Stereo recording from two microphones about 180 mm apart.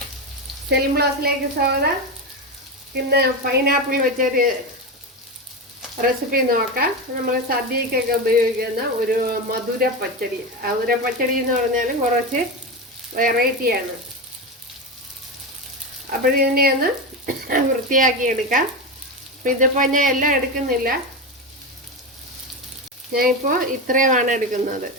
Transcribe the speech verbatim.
സെലിം ബ്ലോസിലേക്ക് സ്വാഗതം. ഇന്ന് പൈനാപ്പിൾ വെച്ചൊരു റെസിപ്പി നോക്കാം. നമ്മൾ സദ്യക്കൊക്കെ ഉപയോഗിക്കുന്ന ഒരു മധുര പച്ചടി. മധുര പച്ചടി എന്ന് പറഞ്ഞാൽ കുറച്ച് വെറൈറ്റിയാണ്. അപ്പോൾ ഇതിനെ ഒന്ന് വൃത്തിയാക്കി എടുക്കാം. അപ്പം ഇതിപ്പോൾ ഞാൻ എല്ലാം എടുക്കുന്നില്ല, ഞാനിപ്പോൾ ഇത്രയുമാണ് എടുക്കുന്നത്.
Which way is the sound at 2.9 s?
60° right (ahead or behind).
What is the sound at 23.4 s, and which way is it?
Speech, 50° right (ahead or behind).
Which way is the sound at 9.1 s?
55° right (ahead or behind).